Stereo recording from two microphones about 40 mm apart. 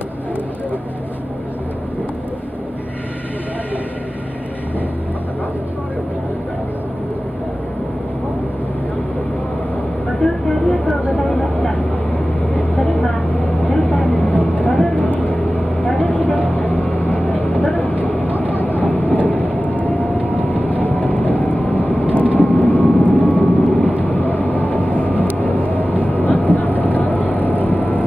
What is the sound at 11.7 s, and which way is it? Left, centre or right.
Vehicle, left.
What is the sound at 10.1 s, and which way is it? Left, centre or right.
Vehicle, centre.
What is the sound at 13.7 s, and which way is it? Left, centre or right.
Vehicle, left.